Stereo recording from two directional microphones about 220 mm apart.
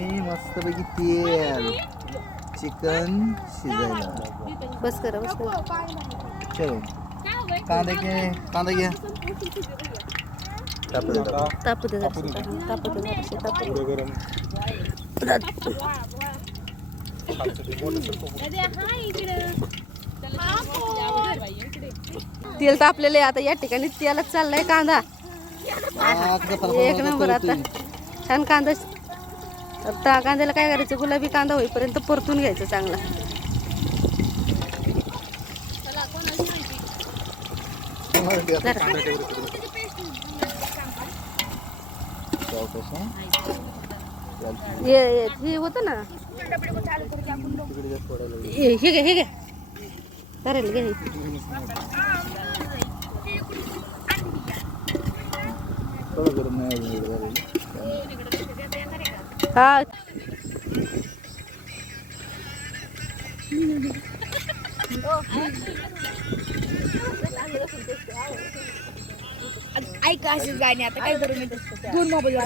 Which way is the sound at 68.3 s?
35° right (ahead or behind).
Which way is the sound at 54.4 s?
Centre (ahead or behind).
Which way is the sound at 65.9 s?
55° right (ahead or behind).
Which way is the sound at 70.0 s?
40° right (ahead or behind).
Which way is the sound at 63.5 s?
45° right (ahead or behind).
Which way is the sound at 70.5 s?
35° right (ahead or behind).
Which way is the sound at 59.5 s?
Centre (ahead or behind).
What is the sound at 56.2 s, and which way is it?
Speech, 25° left (ahead or behind).